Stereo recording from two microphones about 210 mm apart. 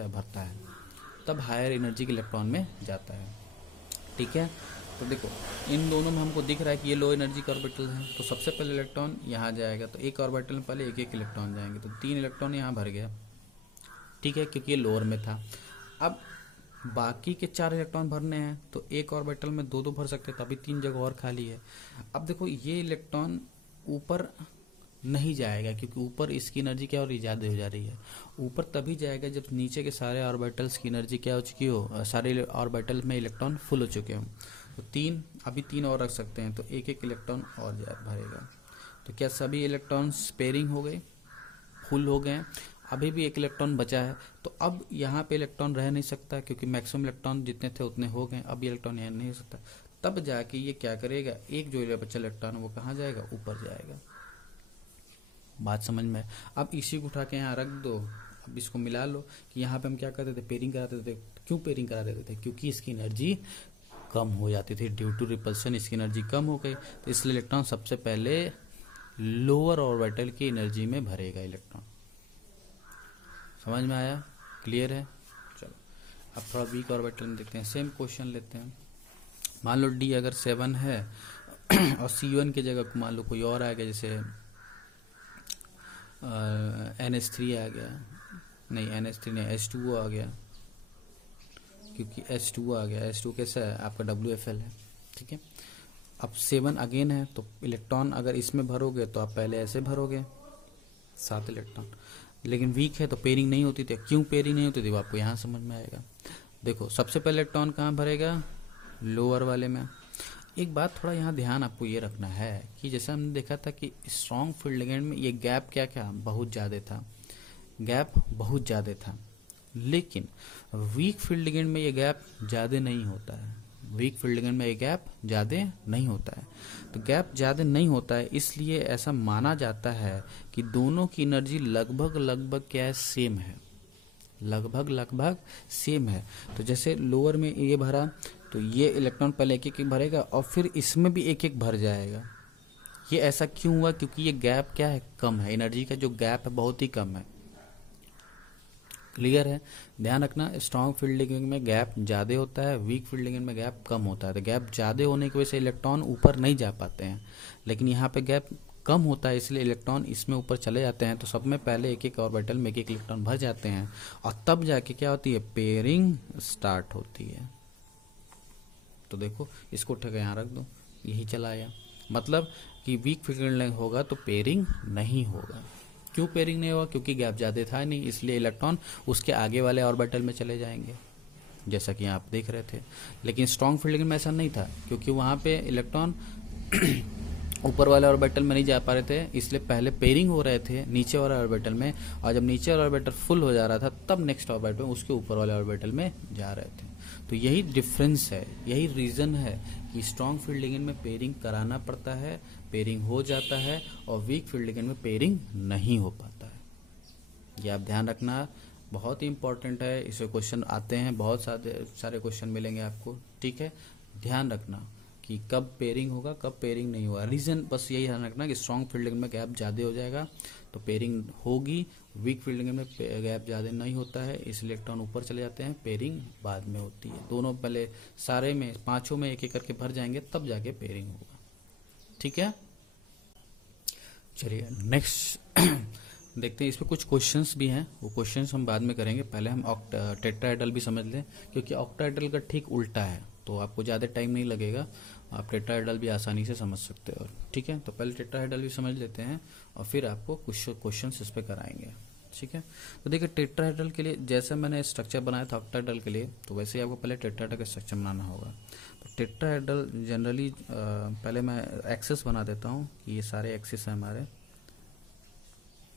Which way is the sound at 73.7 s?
45° left (ahead or behind).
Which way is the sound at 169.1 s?
45° left (ahead or behind).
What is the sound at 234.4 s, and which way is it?
Speech, 40° left (ahead or behind).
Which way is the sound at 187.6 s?
40° left (ahead or behind).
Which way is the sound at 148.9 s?
40° left (ahead or behind).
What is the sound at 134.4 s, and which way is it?
A man's voice, 40° left (ahead or behind).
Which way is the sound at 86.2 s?
45° left (ahead or behind).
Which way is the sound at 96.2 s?
50° left (ahead or behind).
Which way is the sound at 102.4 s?
55° left (ahead or behind).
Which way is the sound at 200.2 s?
45° left (ahead or behind).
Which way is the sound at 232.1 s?
45° left (ahead or behind).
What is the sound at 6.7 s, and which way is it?
Speech, 50° left (ahead or behind).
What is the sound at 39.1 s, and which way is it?
Speech, 45° left (ahead or behind).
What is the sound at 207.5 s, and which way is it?
Speech, 45° left (ahead or behind).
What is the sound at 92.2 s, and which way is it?
Speech, 45° left (ahead or behind).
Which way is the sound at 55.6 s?
45° left (ahead or behind).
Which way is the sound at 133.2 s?
40° left (ahead or behind).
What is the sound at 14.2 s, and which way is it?
Speech, 45° left (ahead or behind).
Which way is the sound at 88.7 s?
45° left (ahead or behind).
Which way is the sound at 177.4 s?
40° left (ahead or behind).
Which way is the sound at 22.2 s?
50° left (ahead or behind).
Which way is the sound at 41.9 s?
45° left (ahead or behind).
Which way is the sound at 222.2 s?
45° left (ahead or behind).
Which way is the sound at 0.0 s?
45° left (ahead or behind).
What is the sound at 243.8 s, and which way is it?
Speech, 40° left (ahead or behind).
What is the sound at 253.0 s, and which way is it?
A man's voice, 55° left (ahead or behind).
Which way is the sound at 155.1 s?
40° left (ahead or behind).